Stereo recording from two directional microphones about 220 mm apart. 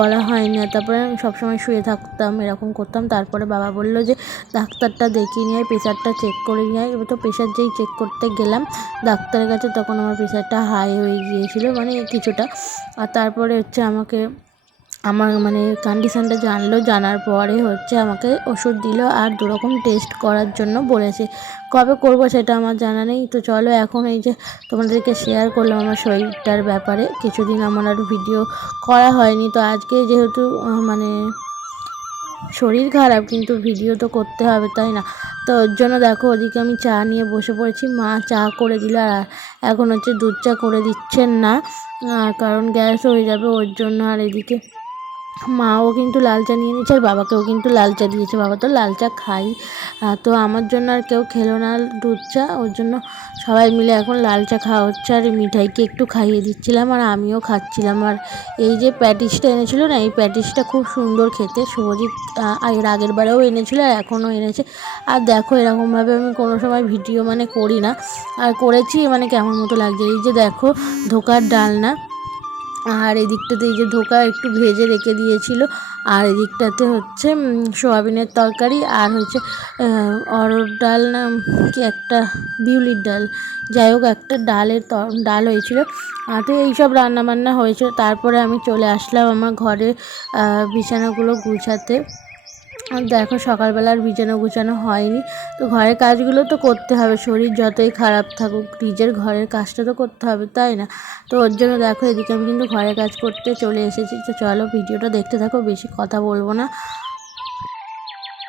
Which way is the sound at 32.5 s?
15° right (ahead or behind).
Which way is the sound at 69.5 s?
Centre (ahead or behind).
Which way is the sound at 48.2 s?
20° right (ahead or behind).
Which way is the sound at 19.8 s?
15° right (ahead or behind).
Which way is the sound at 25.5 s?
Centre (ahead or behind).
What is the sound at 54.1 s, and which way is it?
Speech, 25° right (ahead or behind).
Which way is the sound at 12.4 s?
20° right (ahead or behind).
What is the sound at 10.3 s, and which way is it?
A woman's voice, 15° right (ahead or behind).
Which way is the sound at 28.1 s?
15° right (ahead or behind).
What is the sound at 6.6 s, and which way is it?
A woman's voice, 15° right (ahead or behind).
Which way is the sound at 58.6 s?
20° right (ahead or behind).